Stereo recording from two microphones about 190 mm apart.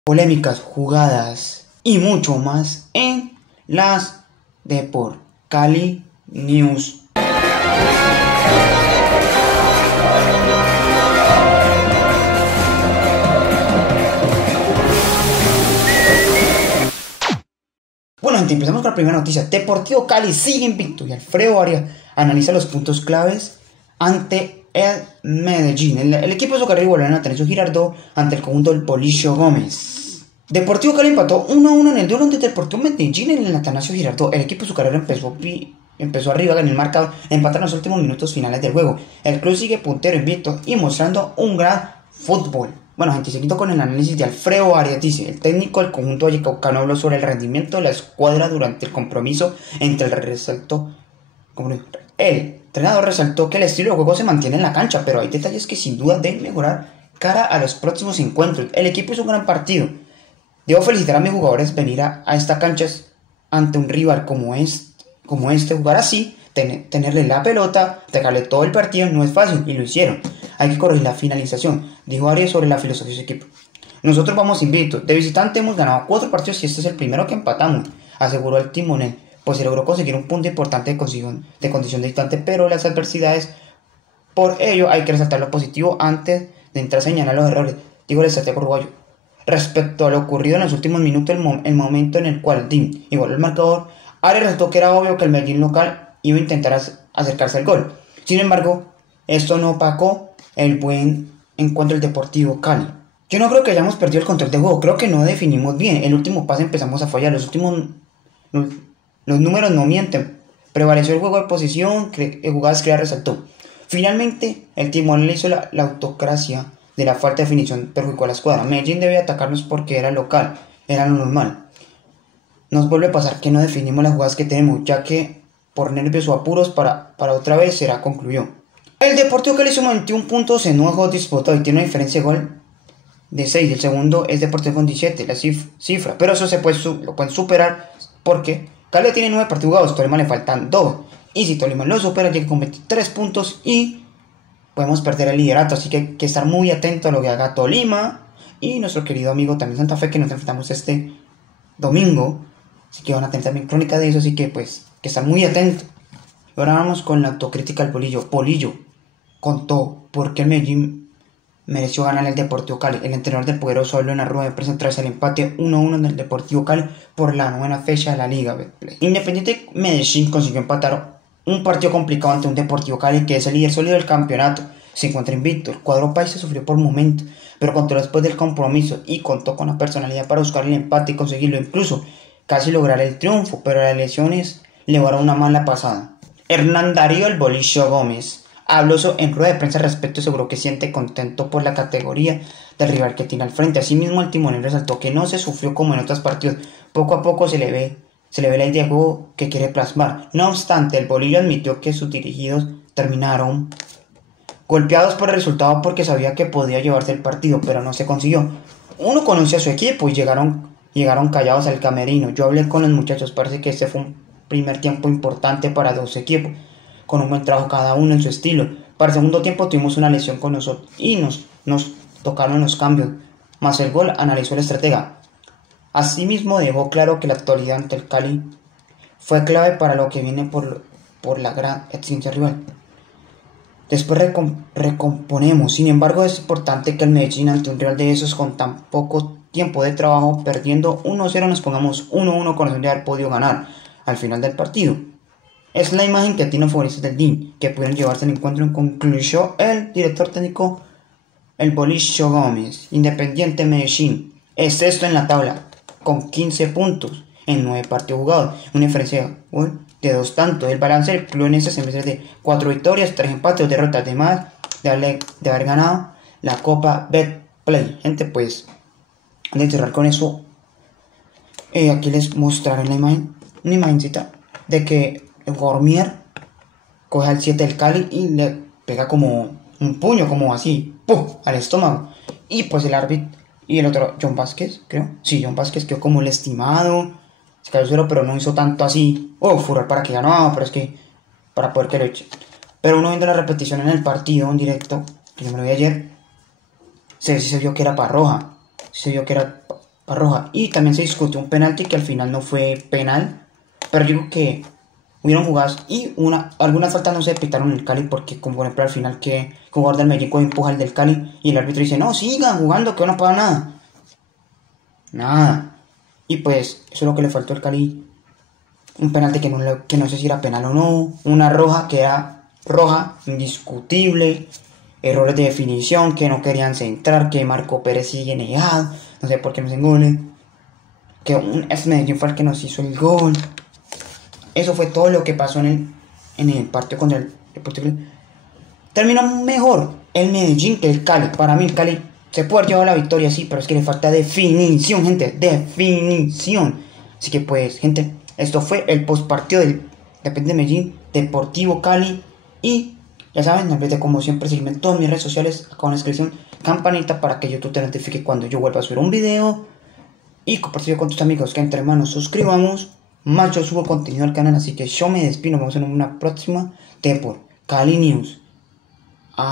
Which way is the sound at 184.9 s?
25° right (ahead or behind).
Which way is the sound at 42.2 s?
25° right (ahead or behind).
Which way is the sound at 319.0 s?
30° right (ahead or behind).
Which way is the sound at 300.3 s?
25° right (ahead or behind).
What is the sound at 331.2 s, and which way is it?
A woman's voice, 20° right (ahead or behind).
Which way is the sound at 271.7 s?
30° right (ahead or behind).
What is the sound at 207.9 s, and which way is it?
Speech, 25° right (ahead or behind).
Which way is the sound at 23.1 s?
25° right (ahead or behind).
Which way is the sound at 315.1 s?
20° right (ahead or behind).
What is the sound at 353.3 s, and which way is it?
Speech, 30° right (ahead or behind).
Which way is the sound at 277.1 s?
25° right (ahead or behind).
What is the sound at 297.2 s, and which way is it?
Speech, 25° right (ahead or behind).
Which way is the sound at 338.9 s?
25° right (ahead or behind).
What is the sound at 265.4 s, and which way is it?
Speech, 30° right (ahead or behind).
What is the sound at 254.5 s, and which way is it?
A man's voice, 30° right (ahead or behind).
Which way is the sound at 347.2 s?
25° right (ahead or behind).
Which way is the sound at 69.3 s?
25° right (ahead or behind).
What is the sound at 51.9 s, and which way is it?
Speech, 25° right (ahead or behind).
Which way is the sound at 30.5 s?
30° right (ahead or behind).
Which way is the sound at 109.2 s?
25° right (ahead or behind).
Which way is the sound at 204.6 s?
25° right (ahead or behind).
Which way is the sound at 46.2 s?
25° right (ahead or behind).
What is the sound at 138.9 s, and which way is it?
Speech, 30° right (ahead or behind).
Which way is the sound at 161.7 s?
30° right (ahead or behind).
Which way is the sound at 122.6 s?
25° right (ahead or behind).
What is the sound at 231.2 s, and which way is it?
Speech, 25° right (ahead or behind).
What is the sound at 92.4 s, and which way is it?
Speech, 30° right (ahead or behind).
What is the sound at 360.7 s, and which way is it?
Speech, 30° right (ahead or behind).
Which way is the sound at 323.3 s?
25° right (ahead or behind).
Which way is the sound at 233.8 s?
30° right (ahead or behind).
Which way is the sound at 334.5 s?
30° right (ahead or behind).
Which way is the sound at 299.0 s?
25° right (ahead or behind).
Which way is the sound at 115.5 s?
30° right (ahead or behind).